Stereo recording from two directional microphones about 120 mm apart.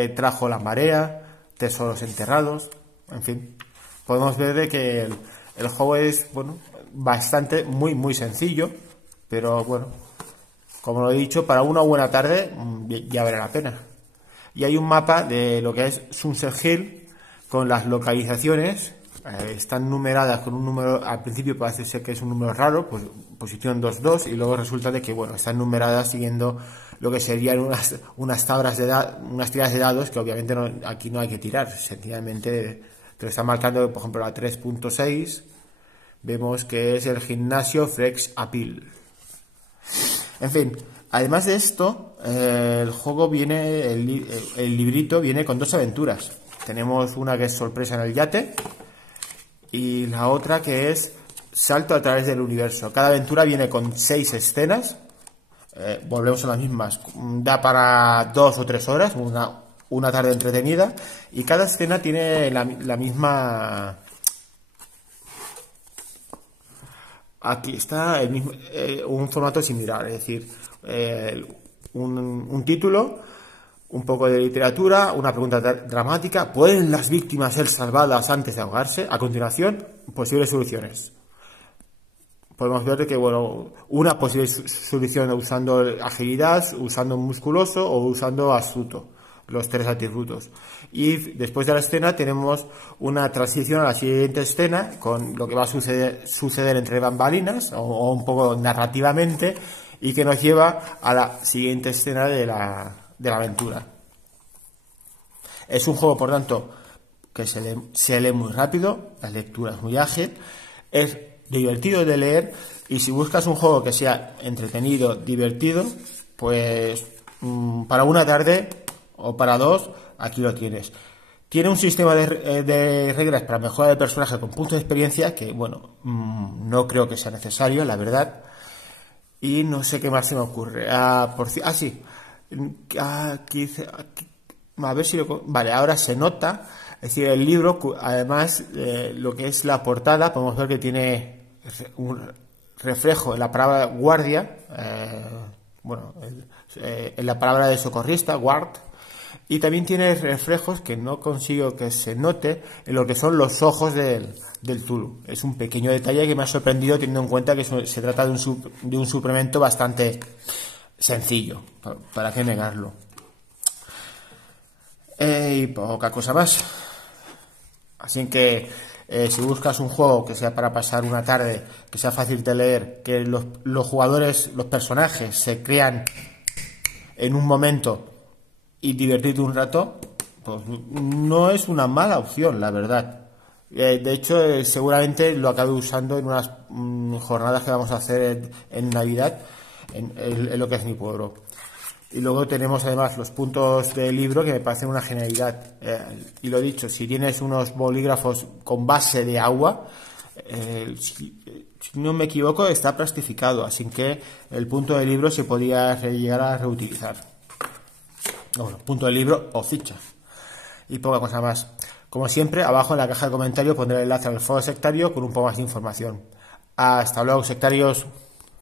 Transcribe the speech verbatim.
trajo la marea, tesoros enterrados, en fin. Podemos ver de que el, el juego es, bueno, bastante, muy, muy sencillo, pero bueno, como lo he dicho, para una buena tarde ya vale la pena. Y hay un mapa de lo que es Sunset Hill con las localizaciones, eh, están numeradas con un número, al principio parece ser que es un número raro, pues posición dos dos, y luego resulta de que, bueno, están numeradas siguiendo lo que serían unas, unas tablas de da, unas tiras de dados que obviamente no, aquí no hay que tirar, sencillamente te lo está marcando, por ejemplo, la tres punto seis, vemos que es el gimnasio Flex Appeal. En fin, además de esto, eh, el juego viene, el, el librito viene con dos aventuras. Tenemos una que es sorpresa en el yate y la otra que es salto a través del universo. Cada aventura viene con seis escenas, eh, volvemos a las mismas, da para dos o tres horas, una, una tarde entretenida, y cada escena tiene la, la misma... Aquí está el mismo, eh, un formato similar, es decir, eh, un, un título, un poco de literatura, una pregunta dramática, ¿pueden las víctimas ser salvadas antes de ahogarse? A continuación, posibles soluciones. Podemos ver que, bueno, una posible solución usando agilidad, usando musculoso o usando astuto, los tres atributos. Y después de la escena tenemos una transición a la siguiente escena con lo que va a suceder, suceder entre bambalinas o, o un poco narrativamente, y que nos lleva a la siguiente escena de la, de la aventura. Es un juego, por tanto, que se lee, se lee muy rápido, la lectura es muy ágil, es divertido de leer, y si buscas un juego que sea entretenido, divertido, pues mmm, para una tarde o para dos, aquí lo tienes. Tiene un sistema de, de reglas para mejorar el personaje con puntos de experiencia que, bueno, mmm, no creo que sea necesario, la verdad. Y no sé qué más se me ocurre. Ah, por, ah sí. Aquí, aquí, a ver si lo... Vale, ahora se nota. Es decir, el libro, además, eh, lo que es la portada, podemos ver que tiene un reflejo en la palabra guardia. Eh, bueno, el, eh, en la palabra de socorrista, guard. Y también tiene reflejos que no consigo que se note en lo que son los ojos del, del Tulu. Es un pequeño detalle que me ha sorprendido teniendo en cuenta que se trata de un, de un suplemento bastante sencillo. ¿Para qué negarlo? Eh, y poca cosa más. Así que eh, si buscas un juego que sea para pasar una tarde, que sea fácil de leer, que los, los jugadores, los personajes se crean en un momento y divertirte un rato, pues no es una mala opción, la verdad. Eh, de hecho, eh, seguramente lo acabe usando en unas mm, jornadas que vamos a hacer en, en Navidad, en, en, en lo que es mi pueblo. Y luego tenemos además los puntos del libro que me parecen una genialidad. Eh, y lo dicho, si tienes unos bolígrafos con base de agua, eh, si, si no me equivoco, está plastificado, así que el punto del libro se podía llegar a reutilizar. Bueno, punto del libro o ficha. Y poca cosa más. Como siempre, abajo en la caja de comentarios pondré el enlace al foro sectario con un poco más de información. Hasta luego, sectarios.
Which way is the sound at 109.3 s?
35° left (ahead or behind).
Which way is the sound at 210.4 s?
25° left (ahead or behind).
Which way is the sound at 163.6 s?
35° left (ahead or behind).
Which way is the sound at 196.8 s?
30° left (ahead or behind).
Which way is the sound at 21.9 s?
25° left (ahead or behind).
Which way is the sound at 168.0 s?
25° left (ahead or behind).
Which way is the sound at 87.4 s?
25° left (ahead or behind).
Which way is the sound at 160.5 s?
40° left (ahead or behind).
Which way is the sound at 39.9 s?
30° left (ahead or behind).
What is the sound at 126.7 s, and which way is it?
Speech, 35° left (ahead or behind).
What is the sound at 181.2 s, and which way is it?
Speech, 45° left (ahead or behind).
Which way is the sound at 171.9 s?
35° left (ahead or behind).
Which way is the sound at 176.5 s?
35° left (ahead or behind).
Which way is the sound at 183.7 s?
30° left (ahead or behind).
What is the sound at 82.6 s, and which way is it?
Speech, 25° left (ahead or behind).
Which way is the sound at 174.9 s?
40° left (ahead or behind).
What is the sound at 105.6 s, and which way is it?
A man's voice, 30° left (ahead or behind).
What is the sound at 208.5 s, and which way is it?
Speech, 45° left (ahead or behind).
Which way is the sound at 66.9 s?
25° left (ahead or behind).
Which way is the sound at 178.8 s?
45° left (ahead or behind).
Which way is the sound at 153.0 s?
30° left (ahead or behind).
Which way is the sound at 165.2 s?
35° left (ahead or behind).